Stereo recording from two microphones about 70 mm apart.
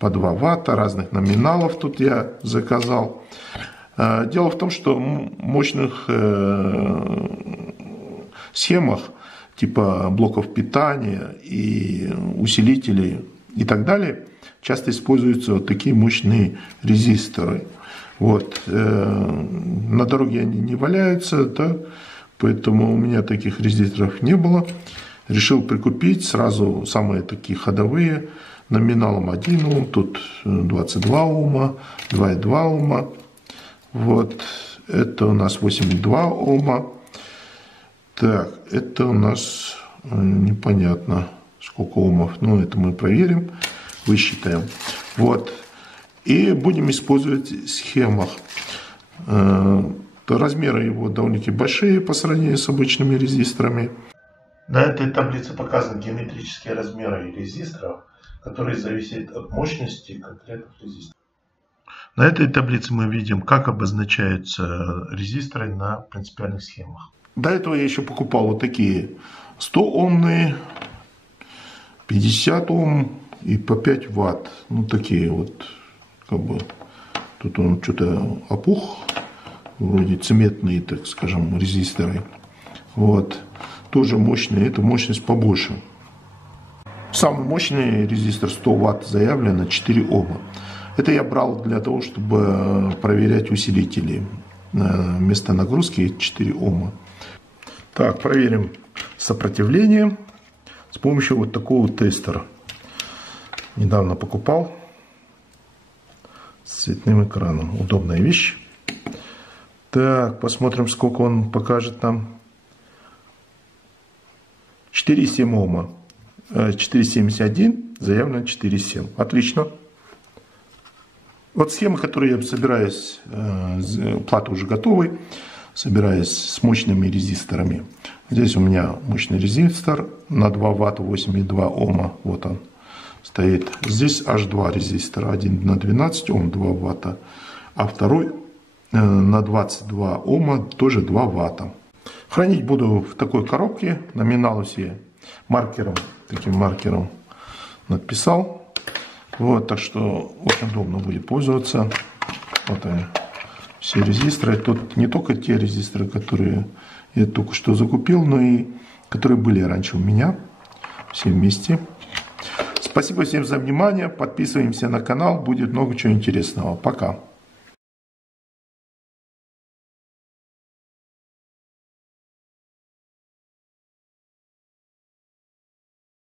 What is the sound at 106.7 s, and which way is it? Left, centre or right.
Speech, centre.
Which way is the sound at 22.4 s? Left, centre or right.
Centre.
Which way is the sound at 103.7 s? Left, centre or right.
Right.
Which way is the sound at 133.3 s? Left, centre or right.
Centre.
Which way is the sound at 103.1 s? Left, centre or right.
Right.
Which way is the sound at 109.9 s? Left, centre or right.
Right.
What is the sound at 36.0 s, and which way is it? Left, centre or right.
Speech, centre.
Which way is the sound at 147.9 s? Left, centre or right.
Centre.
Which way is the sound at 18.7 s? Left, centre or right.
Centre.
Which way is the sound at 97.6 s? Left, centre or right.
Centre.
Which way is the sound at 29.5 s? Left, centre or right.
Left.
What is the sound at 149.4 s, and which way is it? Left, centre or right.
Speech, centre.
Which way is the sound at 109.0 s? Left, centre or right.
Right.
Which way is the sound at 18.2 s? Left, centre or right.
Centre.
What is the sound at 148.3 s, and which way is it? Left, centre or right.
Computer keyboard, right.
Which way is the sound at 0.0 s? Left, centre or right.
Centre.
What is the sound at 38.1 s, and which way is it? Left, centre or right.
Speech, centre.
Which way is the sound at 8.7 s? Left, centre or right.
Centre.